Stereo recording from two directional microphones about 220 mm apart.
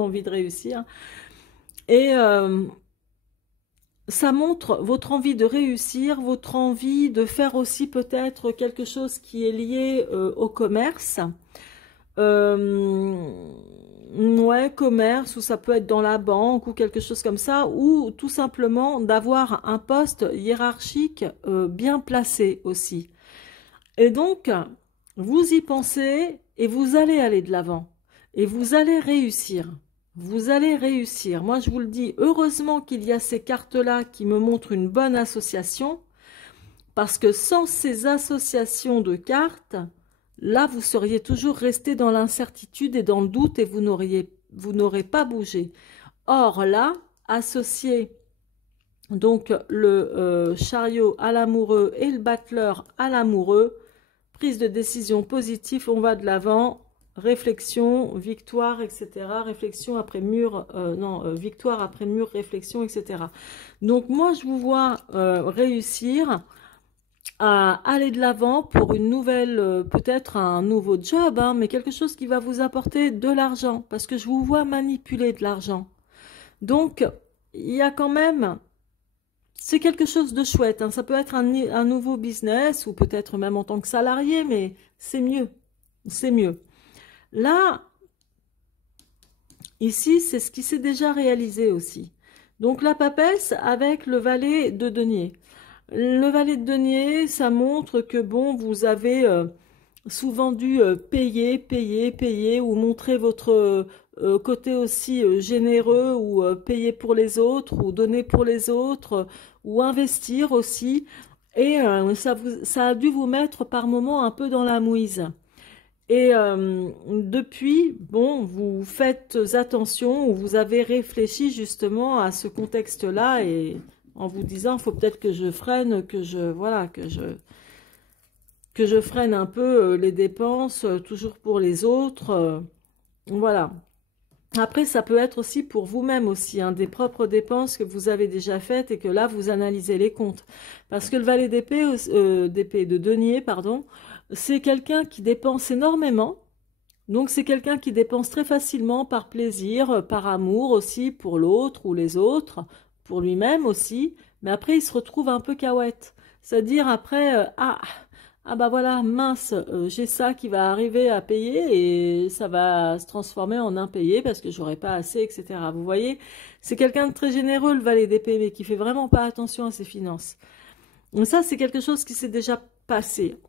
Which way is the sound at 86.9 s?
40° left (ahead or behind).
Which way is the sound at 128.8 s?
40° left (ahead or behind).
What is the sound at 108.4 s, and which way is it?
Speech, 40° left (ahead or behind).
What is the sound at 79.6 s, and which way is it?
Speech, 40° left (ahead or behind).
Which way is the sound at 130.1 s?
40° left (ahead or behind).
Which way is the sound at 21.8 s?
40° left (ahead or behind).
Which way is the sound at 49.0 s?
45° left (ahead or behind).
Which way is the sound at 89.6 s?
45° left (ahead or behind).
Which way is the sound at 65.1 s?
50° left (ahead or behind).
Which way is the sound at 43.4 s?
40° left (ahead or behind).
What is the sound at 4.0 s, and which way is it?
Speech, 45° left (ahead or behind).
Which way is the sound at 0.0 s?
40° left (ahead or behind).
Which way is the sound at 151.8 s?
35° left (ahead or behind).